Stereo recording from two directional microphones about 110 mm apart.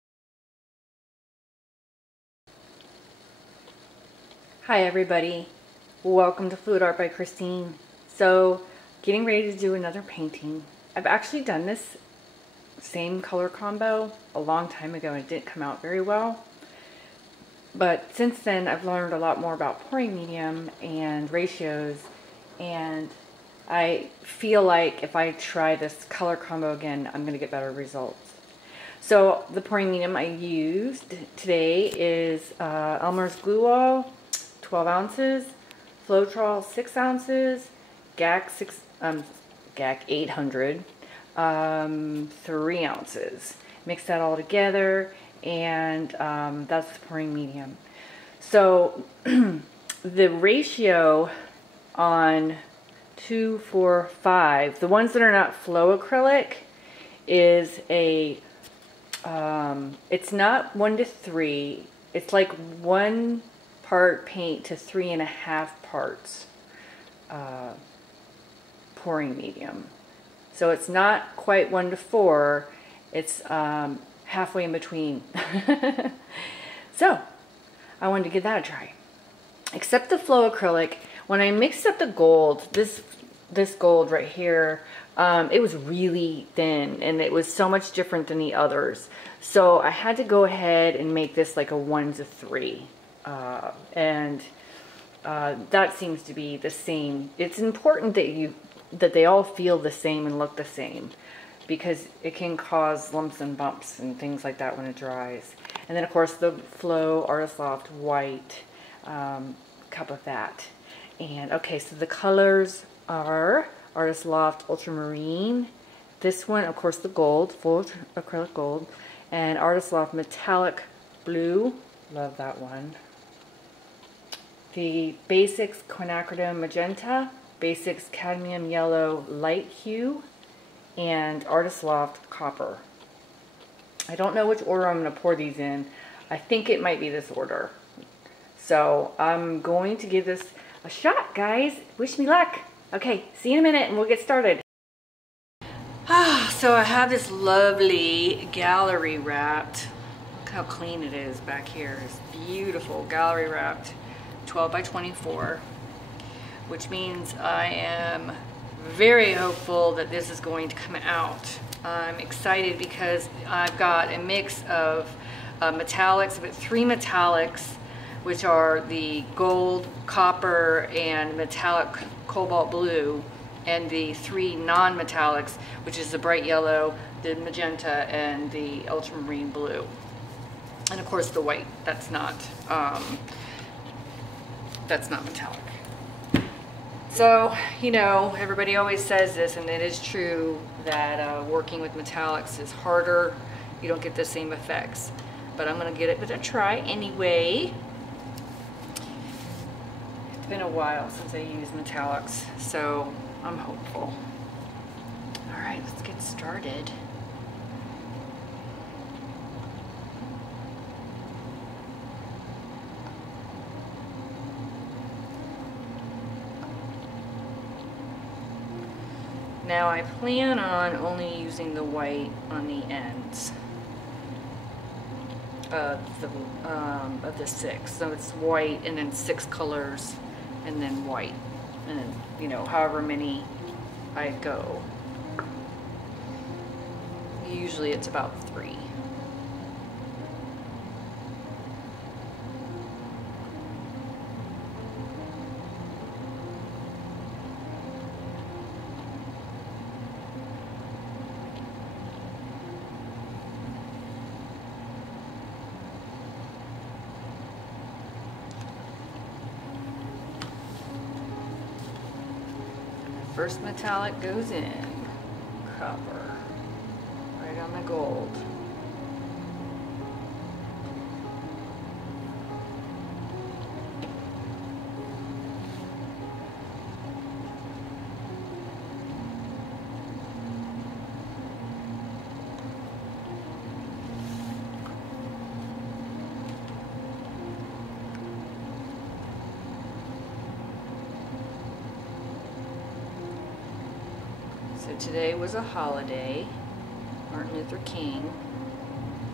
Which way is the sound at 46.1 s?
5° left (ahead or behind).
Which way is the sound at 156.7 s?
5° left (ahead or behind).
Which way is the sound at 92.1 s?
20° left (ahead or behind).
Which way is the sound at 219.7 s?
5° right (ahead or behind).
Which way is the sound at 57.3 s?
20° left (ahead or behind).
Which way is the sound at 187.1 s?
10° right (ahead or behind).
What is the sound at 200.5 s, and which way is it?
A woman's voice, 15° left (ahead or behind).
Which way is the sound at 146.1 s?
Centre (ahead or behind).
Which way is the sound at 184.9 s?
Centre (ahead or behind).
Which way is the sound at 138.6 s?
5° left (ahead or behind).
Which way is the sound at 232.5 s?
15° left (ahead or behind).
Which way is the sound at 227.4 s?
5° right (ahead or behind).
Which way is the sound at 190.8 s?
10° right (ahead or behind).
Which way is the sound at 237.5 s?
5° left (ahead or behind).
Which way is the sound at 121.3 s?
15° left (ahead or behind).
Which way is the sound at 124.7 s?
15° left (ahead or behind).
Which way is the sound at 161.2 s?
5° left (ahead or behind).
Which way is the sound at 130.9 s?
20° left (ahead or behind).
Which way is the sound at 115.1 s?
25° left (ahead or behind).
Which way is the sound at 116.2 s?
30° left (ahead or behind).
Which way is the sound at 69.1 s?
10° left (ahead or behind).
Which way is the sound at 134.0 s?
5° left (ahead or behind).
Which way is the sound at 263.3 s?
5° left (ahead or behind).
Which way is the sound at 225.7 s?
10° right (ahead or behind).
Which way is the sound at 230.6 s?
5° left (ahead or behind).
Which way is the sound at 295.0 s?
10° left (ahead or behind).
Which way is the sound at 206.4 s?
10° left (ahead or behind).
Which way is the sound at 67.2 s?
10° left (ahead or behind).